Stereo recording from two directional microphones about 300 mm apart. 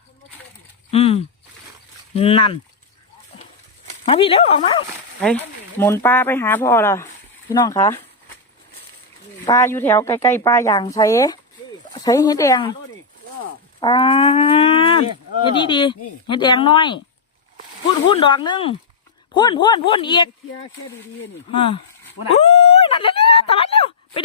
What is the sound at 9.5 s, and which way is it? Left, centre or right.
Speech, centre.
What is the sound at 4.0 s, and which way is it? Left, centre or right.
Speech, centre.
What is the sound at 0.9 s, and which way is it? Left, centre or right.
Speech, centre.